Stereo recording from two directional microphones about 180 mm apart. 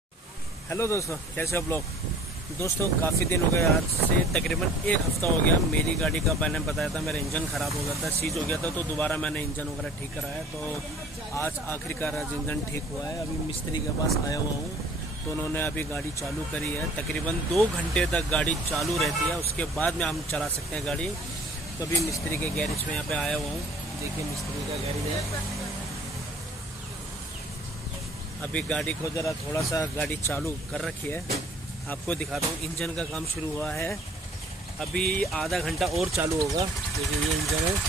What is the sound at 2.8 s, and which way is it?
Speech, 15° left (ahead or behind).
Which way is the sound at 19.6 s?
10° left (ahead or behind).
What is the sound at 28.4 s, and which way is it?
Speech, 5° left (ahead or behind).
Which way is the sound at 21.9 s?
15° left (ahead or behind).